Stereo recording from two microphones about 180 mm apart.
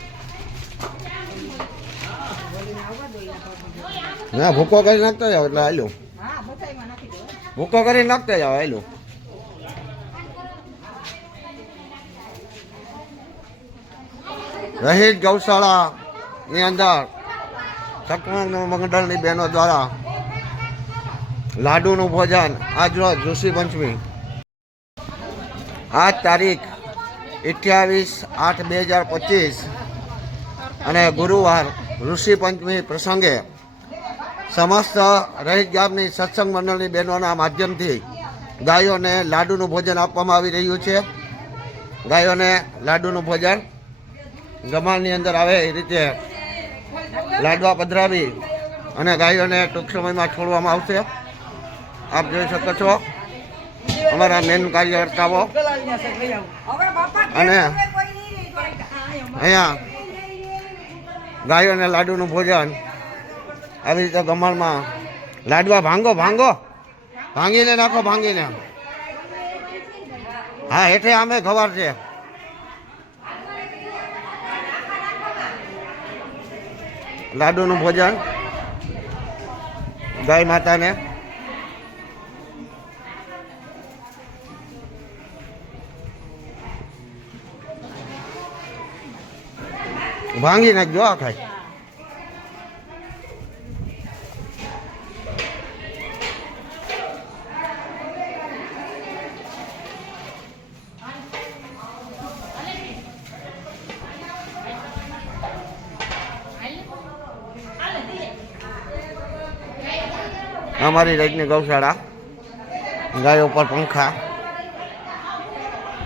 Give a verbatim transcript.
ના ભૂકો કરી નાખતા જાવ એટલે હાલો. ભૂકો કરી નાખતા જાવ હાલો. રહીત ગૌશાળા ની અંદર સકવાન મંડળની બહેનો દ્વારા લાડુનું ભોજન આજરોજ ઋષિ પંચમી આજ તારીખ અઠ્યાવીસ આઠ બે હજાર પચીસ અને ગુરુવાર ઋષિ પંચમી પ્રસંગે સમસ્ત રહીત ગામની સત્સંગ મંડળની બહેનોના માધ્યમથી ગાયોને લાડુનું ભોજન આપવામાં આવી રહ્યું છે. ગાયોને લાડુનું ભોજન જમાલની અંદર આવે એ રીતે લાડવા પધરાવી અને ગાયોને ટૂંક સમયમાં છોડવામાં આવશે. આપ જોઈ શકો છો અમારા મેન કાર્યકર્તાઓ અને અહીંયા ગાયોને લાડુનું ભોજન આવી રીતે ગમાલમાં લાડવા ભાંગો ભાંગો ભાંગીને નાખો ભાંગીને. હા હેઠે આમે ખબર છે. લાડુનું ભોજન ગાય માતાને ભાંગી નાખજો. આ ખાય અમારી રજની ગૌશાળા ગાયો પર પંખા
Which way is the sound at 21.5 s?
10° left (ahead or behind).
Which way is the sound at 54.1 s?
10° left (ahead or behind).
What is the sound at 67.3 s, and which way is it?
A man's voice, 25° left (ahead or behind).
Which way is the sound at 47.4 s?
5° left (ahead or behind).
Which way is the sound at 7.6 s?
10° left (ahead or behind).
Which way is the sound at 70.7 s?
20° left (ahead or behind).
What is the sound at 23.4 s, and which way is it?
Speech, 25° left (ahead or behind).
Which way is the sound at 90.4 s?
15° left (ahead or behind).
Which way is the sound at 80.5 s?
20° left (ahead or behind).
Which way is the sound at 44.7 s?
10° left (ahead or behind).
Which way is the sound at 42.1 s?
10° left (ahead or behind).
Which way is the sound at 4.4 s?
25° left (ahead or behind).